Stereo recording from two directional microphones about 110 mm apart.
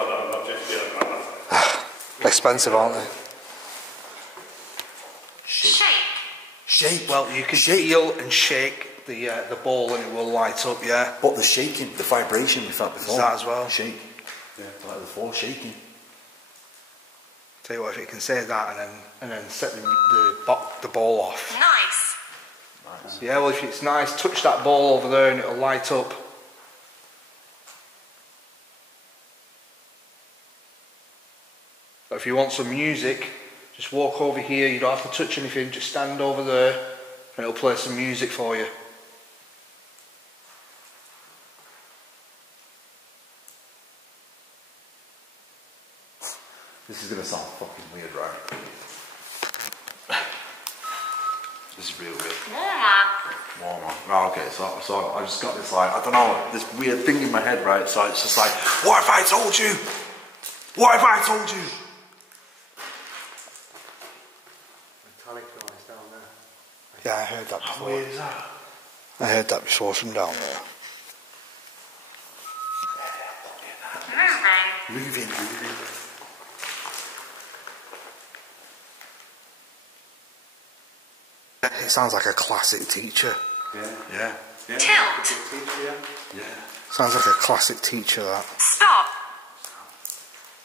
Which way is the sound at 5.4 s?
25° left (ahead or behind).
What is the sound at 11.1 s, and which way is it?
Speech, 25° left (ahead or behind).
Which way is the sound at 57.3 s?
15° left (ahead or behind).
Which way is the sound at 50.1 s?
Centre (ahead or behind).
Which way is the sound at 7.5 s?
25° left (ahead or behind).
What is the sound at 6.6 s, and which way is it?
A man's voice, 25° left (ahead or behind).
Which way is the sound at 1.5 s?
Centre (ahead or behind).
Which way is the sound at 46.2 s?
25° left (ahead or behind).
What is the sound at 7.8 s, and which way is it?
A man's voice, centre (ahead or behind).